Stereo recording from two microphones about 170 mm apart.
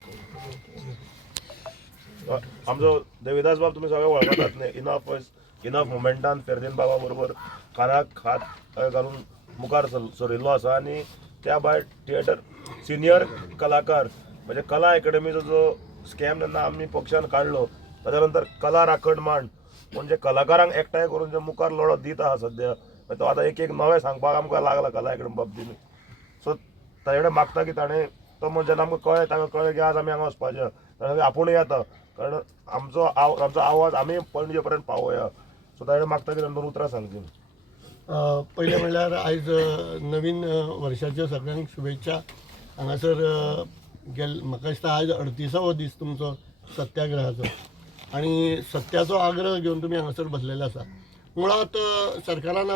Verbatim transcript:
आमचो देविदास बाब तुमी सगळे वळखतात न्ही. इनफ इनफ मुमेंटान फेर्देन बाबा बरोबर कानाक हात घालून मुखार सरिल्लो आसा. आनी त्या भायर थिएटर सिनियर कलाकार म्हणजे कला अकॅडमीचो जो स्कॅम जेन्ना आमी पक्षान काडलो ताच्या नंतर कला राखण मांड म्हणजे कलाकारांक एकठांय करून जे मुखार लढो दीत आहा सद्या तो आतां एक एक नवें सांगपाक आमकां लागला कला अकॅडमी बाबतींत. सो ताचे कडेन मागता की ताणें तो म्हणजे जेन्ना आमकां कळ्ळें ताका कळ्ळें की आज आमी हांगा वचपाचें ताणें आपुणूय येता कारण आमचो आव आमचो आवाज आमी पणजे पर्यंत पावोया. सो ताचे कडेन मागता की दोन उतरां सांगची. पयलें म्हणल्यार आयज नवीन वर्साच्यो सगळ्यांक शुभेच्छा. हांगासर गेल म्हाका दिसता आयज अडतिसावो दीस तुमचो सत्याग्रहाचो आनी सत्याचो आग्रह घेवन तुमी हांगासर बसलेले आसा. मुळात सरकारान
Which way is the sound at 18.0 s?
20° right (ahead or behind).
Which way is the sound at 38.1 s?
10° left (ahead or behind).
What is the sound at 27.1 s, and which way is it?
A man's voice, 15° right (ahead or behind).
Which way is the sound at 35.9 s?
15° right (ahead or behind).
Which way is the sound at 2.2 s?
30° right (ahead or behind).